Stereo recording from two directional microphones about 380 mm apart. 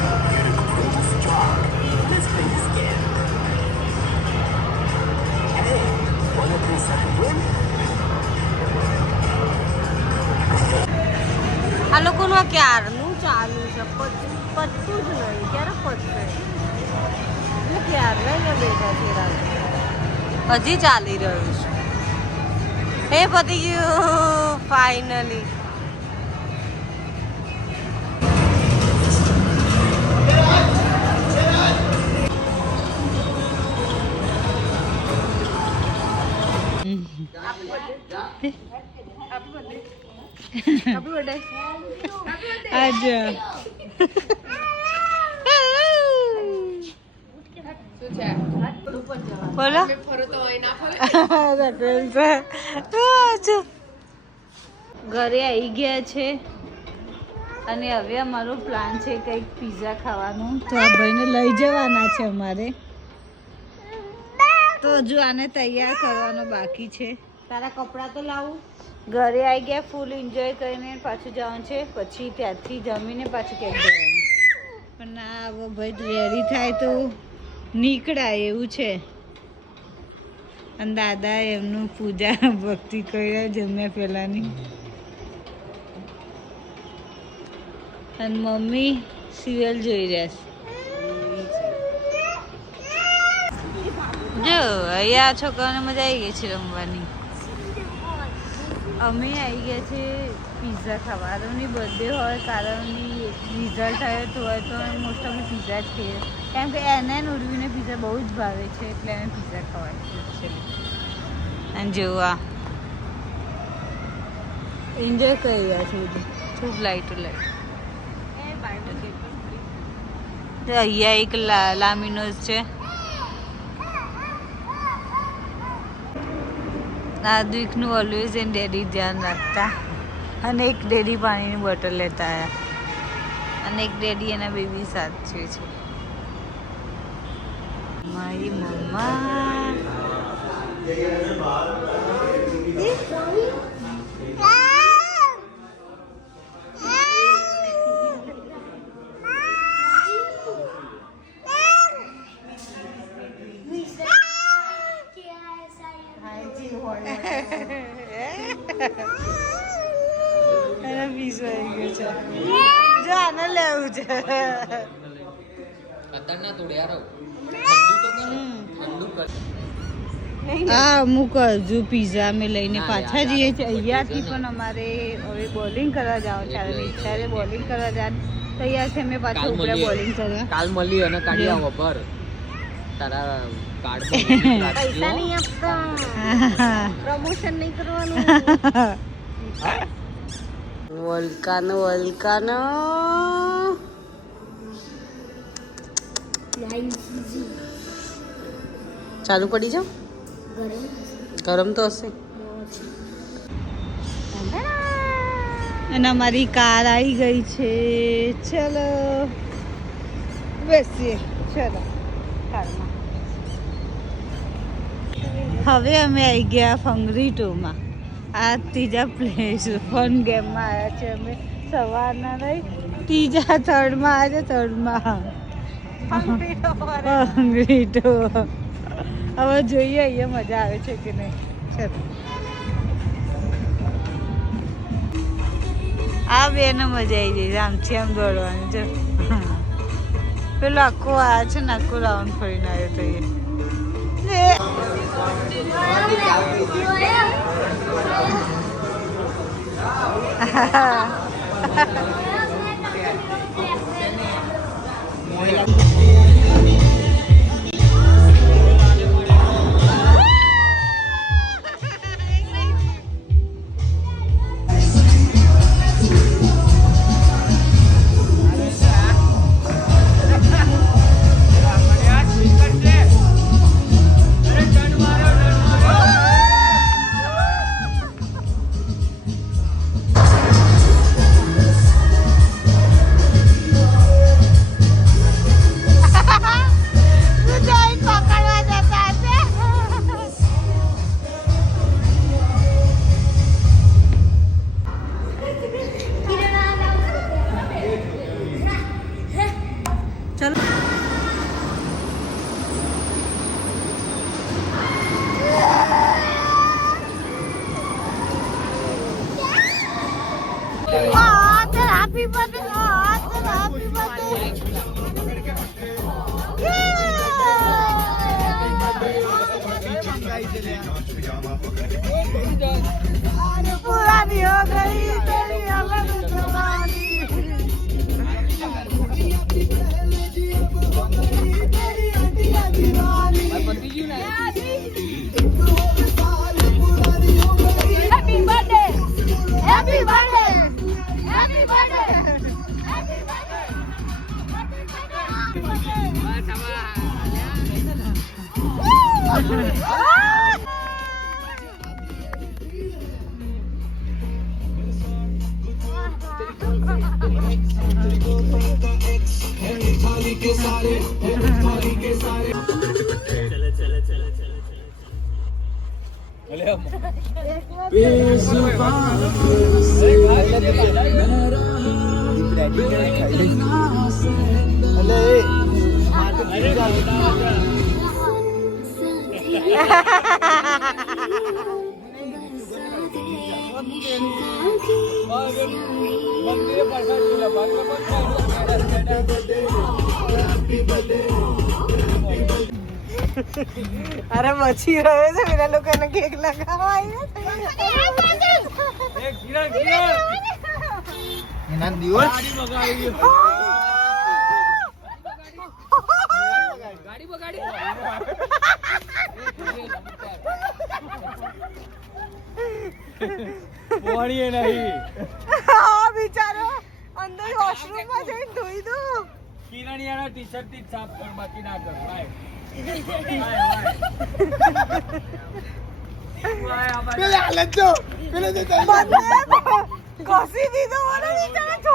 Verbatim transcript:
આ લોકોનું આ ક્યારનું ચાલુ છે, પતતું જ નહીં. ક્યારે પતશે? એટલે ક્યારના ને બેઠા છે, હજી ચાલી રહ્યું છે. હે પતી ગયું ફાઇનલી. આજા બોલો ઘરે આવી ગયા છે અને હવે અમારો પ્લાન છે કંઈક પીઝા ખાવાનું. તો આ ભાઈને લઈ જવાના છે અમારે, તો હજુ આને તૈયાર કરવાનો બાકી છે. તારા કપડાં તો લાવું. ઘરે આવી ગયા, ફૂલ એન્જોય કરીને પાછું જવાનું છે. પછી ત્યાંથી જમીને પાછું ક્યાંક જવાનું. પણ ના હવે ભાઈ રેડી થાય તો નીકળાય એવું છે. અને દાદા એમનું પૂજા ભક્તિ કર્યા જમ્યા પહેલાંની. અને મમ્મી સિરિયલ જોઈ રહ્યા છે. જો અહીંયા છોકરાને મજા આવી ગઈ છે રમવાની. અમે આવી ગયા છે પીઝા ખાવા. આરવની બર્થડે હોય, કારણની રિઝલ્ટ આવ્યો હોય તો મોસ્ટ ઓફ પીઝા જ ખાઈએ, કેમ કે એને ઉર્વીને પીઝા બહુ જ ભાવે છે, એટલે અમે પીઝા ખવાય છે. અને જોવા એન્જોય કરી રહ્યા છે બધું, ખૂબ લાઈટો લાઈટ. અહીંયા એક લામિનોઝ છે. નાદવિકનું ઓલવેઝ એન્ડ ડેડી ધ્યાન રાખતા, અને એક ડેડી પાણીની બોટલ લેતા આવ્યા, અને એક ડેડી એના બેબી સાચવે છે. મારી મમ્મા લેવું છે. હા અમુક હજુ પીઝા અમે લઈને પાછા જઈએ છીએ અહીંયાથી. પણ અમારે હવે બોલિંગ કરવા જાવ છે, ઈચ્છા બોલિંગ કરવા જાય તો અહીંયાથી અમે પાછા ઉપરે બોલિંગ કરવા કાલ મળી અને કાઢી આવો પર તારા કાર્ડ પૈસા નહીં આપતા, પ્રમોશન નહીં કરવાનું. વલકાનો વલકાનો ચાલુ પડી જાઓ. ગરમ તો હશે. અને અમારી કાર આવી ગઈ છે. ચલો બેસીએ. ચલો કારમાં. હવે અમે આવી ગયા ફંગરી ટુમાં. આ ત્રીજા પ્લેસ ફન ગેમમાં આવ્યા છે અમે. સવારના નહીં ત્રીજા થર્ડમાં આવ્યા છે. થર્ડમાં પંગડીટો હવે જોઈએ અહીંયા મજા આવે છે કે નહીં. ચલો આ બેને મજા આવી જાય આમથી આમ દોડવાની. જો પેલો આખો આ છે ને આખો રાઉન્ડ ફરીને આવ્યો તો happy birthday, happy birthday. पुरानी हो गई तेरी अलग जवानी. Happy birthday, happy birthday. Happy birthday! Happy birthday! Happy birthday! अरे मच्छी रहे थे मेरा लोग ने केक लगावा एक गिरा गिरा इना दिवस गाड़ी बगाड़ी गाड़ी पानी है नहीं हां बेचारा अंदर वॉशरूम में जाइन धोई दो किरणियाना टी-शर्ट થી સાફ કર બાકી ના કર ભાઈ પેલે હાલત જો પેલે જે ઘસી દીધો મને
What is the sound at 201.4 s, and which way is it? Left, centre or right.
A woman's voice, centre.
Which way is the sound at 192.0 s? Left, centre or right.
Centre.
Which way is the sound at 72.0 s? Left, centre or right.
Centre.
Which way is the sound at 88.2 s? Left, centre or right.
Centre.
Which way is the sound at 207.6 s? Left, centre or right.
Centre.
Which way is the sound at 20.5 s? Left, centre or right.
Centre.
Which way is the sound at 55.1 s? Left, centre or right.
Centre.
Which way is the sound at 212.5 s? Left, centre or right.
Centre.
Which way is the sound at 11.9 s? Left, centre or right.
Centre.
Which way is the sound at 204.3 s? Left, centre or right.
Centre.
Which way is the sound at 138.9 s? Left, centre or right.
Centre.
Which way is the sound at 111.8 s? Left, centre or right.
Centre.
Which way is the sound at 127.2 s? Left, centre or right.
Centre.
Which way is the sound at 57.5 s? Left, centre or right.
Centre.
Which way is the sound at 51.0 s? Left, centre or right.
Centre.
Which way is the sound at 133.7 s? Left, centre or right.
Centre.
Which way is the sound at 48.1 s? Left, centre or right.
Centre.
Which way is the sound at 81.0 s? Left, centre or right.
Centre.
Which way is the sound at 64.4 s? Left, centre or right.
Centre.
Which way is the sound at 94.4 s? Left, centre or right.
Centre.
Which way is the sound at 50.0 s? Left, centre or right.
Centre.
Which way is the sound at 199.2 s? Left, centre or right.
Centre.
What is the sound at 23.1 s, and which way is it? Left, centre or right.
A woman's voice, centre.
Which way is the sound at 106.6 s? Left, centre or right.
Centre.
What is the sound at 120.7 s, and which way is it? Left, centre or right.
Speech, centre.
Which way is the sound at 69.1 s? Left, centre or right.
Centre.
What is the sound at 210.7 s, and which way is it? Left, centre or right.
Speech, centre.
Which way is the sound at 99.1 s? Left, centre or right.
Centre.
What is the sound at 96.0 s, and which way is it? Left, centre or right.
Speech, centre.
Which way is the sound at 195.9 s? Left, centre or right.
Centre.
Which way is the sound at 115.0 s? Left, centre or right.
Centre.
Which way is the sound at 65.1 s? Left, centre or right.
Centre.